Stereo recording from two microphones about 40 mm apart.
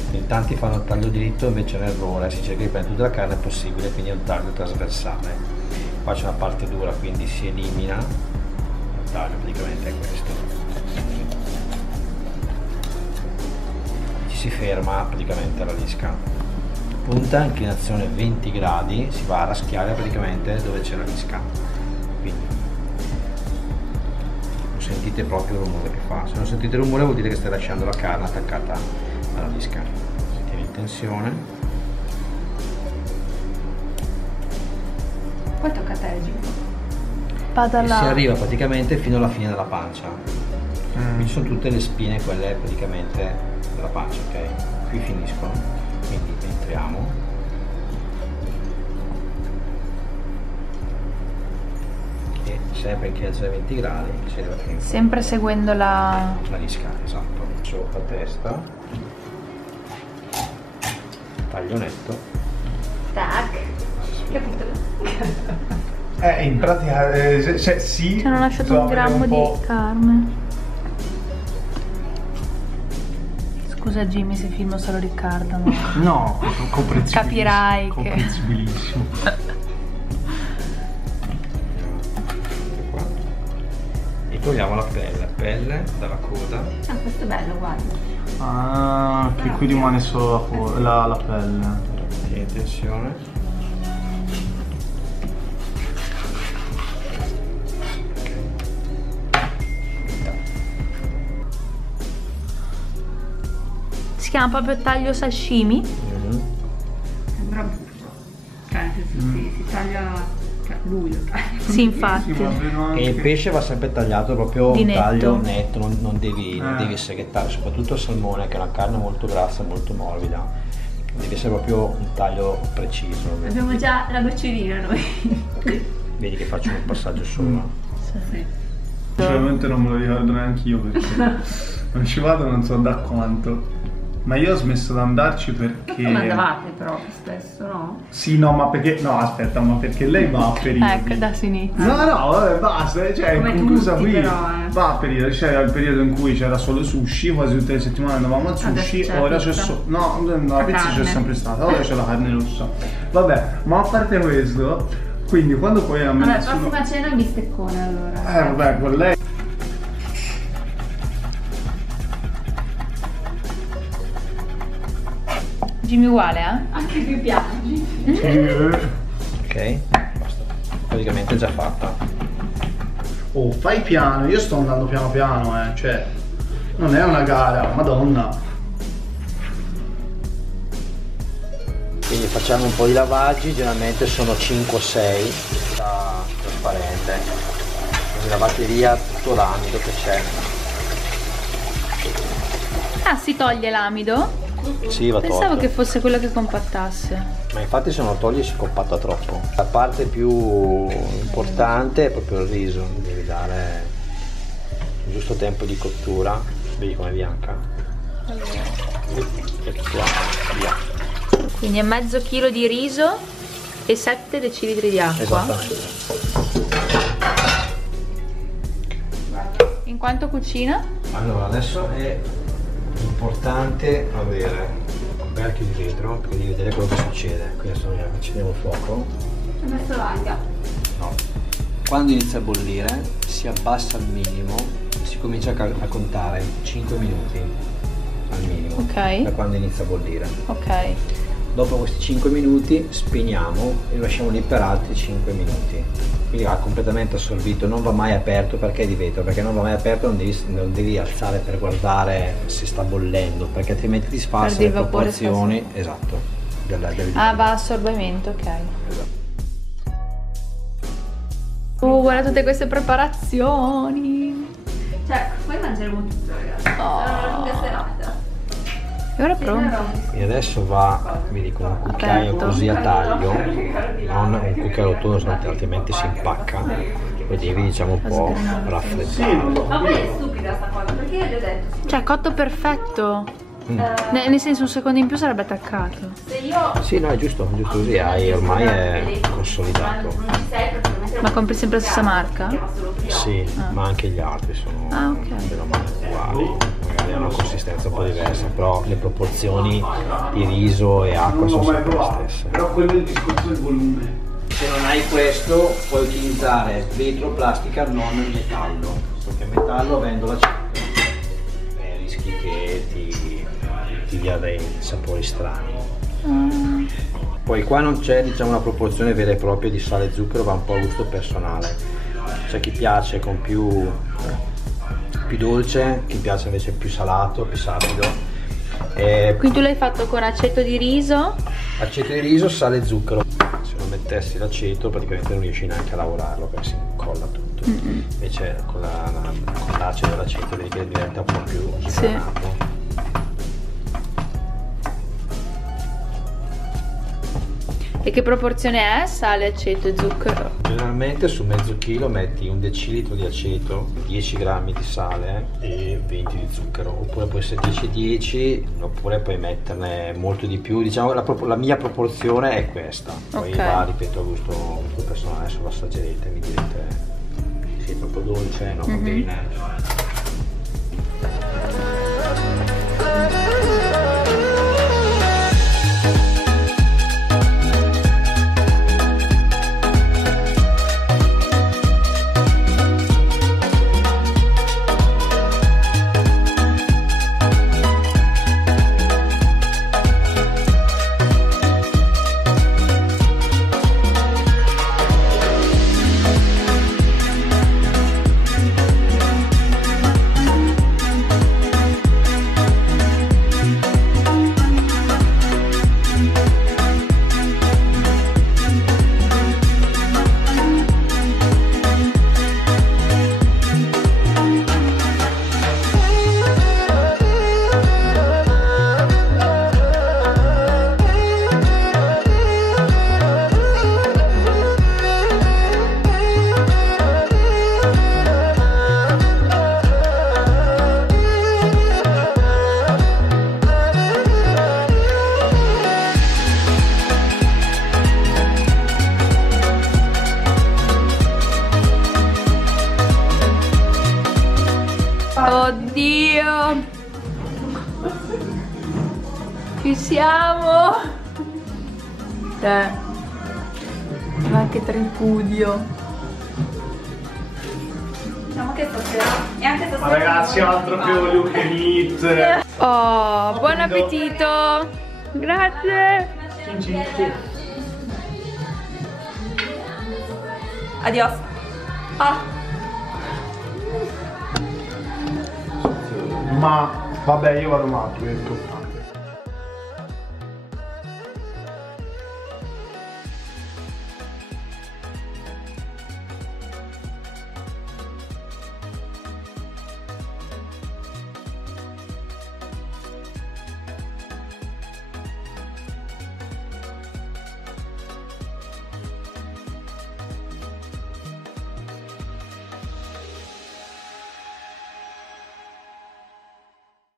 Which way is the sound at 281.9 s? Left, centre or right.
Centre.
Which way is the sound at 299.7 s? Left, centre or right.
Centre.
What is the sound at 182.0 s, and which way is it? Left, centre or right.
Speech, centre.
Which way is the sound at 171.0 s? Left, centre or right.
Centre.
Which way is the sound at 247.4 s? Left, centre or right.
Centre.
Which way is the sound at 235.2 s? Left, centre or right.
Centre.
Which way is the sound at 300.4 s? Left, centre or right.
Centre.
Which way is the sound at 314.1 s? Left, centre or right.
Centre.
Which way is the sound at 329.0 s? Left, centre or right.
Centre.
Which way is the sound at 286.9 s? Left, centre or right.
Right.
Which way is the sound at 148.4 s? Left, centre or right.
Centre.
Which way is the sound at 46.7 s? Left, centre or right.
Centre.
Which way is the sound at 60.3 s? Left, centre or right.
Centre.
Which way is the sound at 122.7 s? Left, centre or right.
Centre.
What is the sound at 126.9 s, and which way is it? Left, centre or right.
A man's voice, centre.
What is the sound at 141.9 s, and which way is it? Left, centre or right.
A woman's voice, centre.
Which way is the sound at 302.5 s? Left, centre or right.
Centre.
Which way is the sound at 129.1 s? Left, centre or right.
Centre.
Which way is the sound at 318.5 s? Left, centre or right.
Centre.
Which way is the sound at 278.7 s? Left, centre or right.
Centre.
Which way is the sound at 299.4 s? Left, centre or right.
Right.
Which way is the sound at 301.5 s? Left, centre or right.
Centre.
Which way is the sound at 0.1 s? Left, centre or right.
Centre.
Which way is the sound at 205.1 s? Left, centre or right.
Centre.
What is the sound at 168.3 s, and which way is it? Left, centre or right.
Music, centre.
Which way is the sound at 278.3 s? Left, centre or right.
Centre.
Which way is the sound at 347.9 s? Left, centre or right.
Centre.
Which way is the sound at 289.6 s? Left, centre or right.
Centre.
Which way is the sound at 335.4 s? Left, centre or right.
Centre.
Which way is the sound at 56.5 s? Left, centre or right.
Centre.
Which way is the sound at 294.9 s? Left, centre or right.
Centre.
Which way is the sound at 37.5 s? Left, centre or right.
Centre.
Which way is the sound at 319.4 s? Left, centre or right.
Centre.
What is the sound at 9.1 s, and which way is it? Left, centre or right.
Speech, centre.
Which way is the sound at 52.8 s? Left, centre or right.
Centre.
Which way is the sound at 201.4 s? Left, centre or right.
Centre.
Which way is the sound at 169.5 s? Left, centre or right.
Centre.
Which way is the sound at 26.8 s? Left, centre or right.
Centre.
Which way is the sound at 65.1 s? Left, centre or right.
Centre.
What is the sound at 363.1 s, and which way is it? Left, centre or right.
A woman's voice, centre.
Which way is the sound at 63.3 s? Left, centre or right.
Centre.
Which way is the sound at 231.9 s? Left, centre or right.
Left.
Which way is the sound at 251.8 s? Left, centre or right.
Centre.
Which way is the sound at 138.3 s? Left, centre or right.
Centre.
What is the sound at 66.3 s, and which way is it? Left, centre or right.
A man's voice, centre.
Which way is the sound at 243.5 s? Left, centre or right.
Centre.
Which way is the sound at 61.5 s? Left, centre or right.
Centre.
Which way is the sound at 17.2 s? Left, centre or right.
Centre.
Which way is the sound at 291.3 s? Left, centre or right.
Centre.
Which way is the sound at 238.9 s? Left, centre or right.
Centre.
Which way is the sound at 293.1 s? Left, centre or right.
Right.